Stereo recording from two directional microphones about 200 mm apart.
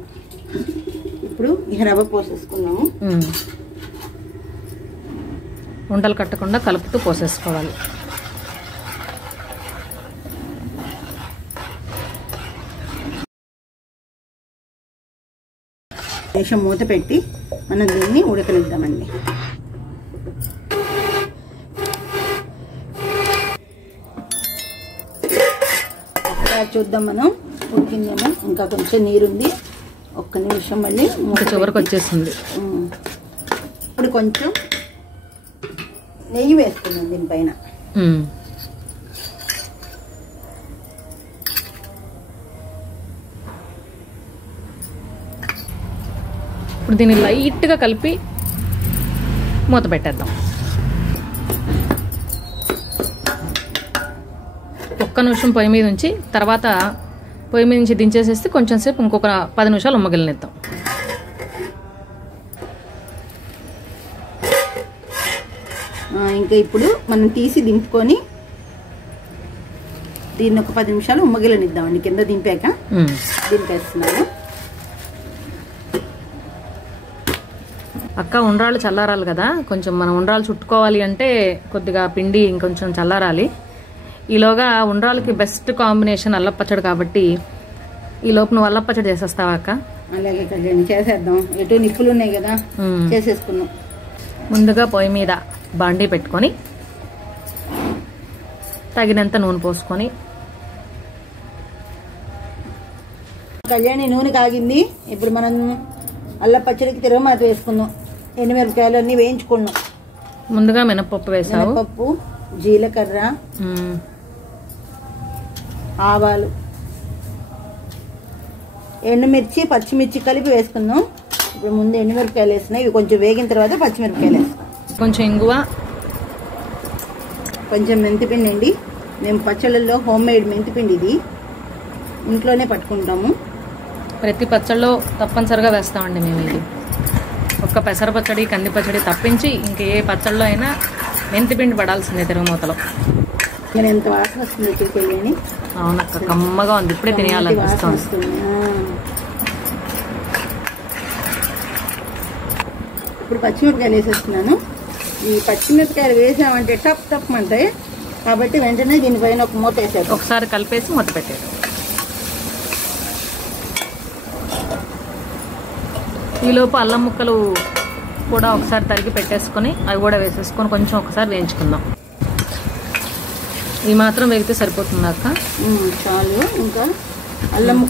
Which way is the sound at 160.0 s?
5° left (ahead or behind).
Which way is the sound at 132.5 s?
40° left (ahead or behind).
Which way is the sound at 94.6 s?
10° left (ahead or behind).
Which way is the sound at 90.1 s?
50° left (ahead or behind).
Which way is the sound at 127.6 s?
45° left (ahead or behind).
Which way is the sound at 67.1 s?
35° left (ahead or behind).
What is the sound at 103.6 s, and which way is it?
A woman's voice, 30° left (ahead or behind).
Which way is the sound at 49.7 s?
Centre (ahead or behind).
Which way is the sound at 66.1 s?
35° left (ahead or behind).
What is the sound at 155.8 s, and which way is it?
Speech, 40° left (ahead or behind).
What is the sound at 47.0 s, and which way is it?
A woman's voice, centre (ahead or behind).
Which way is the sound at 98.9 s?
10° left (ahead or behind).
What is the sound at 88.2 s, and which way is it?
Speech, 15° left (ahead or behind).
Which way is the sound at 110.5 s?
5° left (ahead or behind).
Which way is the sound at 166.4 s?
10° left (ahead or behind).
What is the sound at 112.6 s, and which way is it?
A woman's voice, 30° left (ahead or behind).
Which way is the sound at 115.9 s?
30° left (ahead or behind).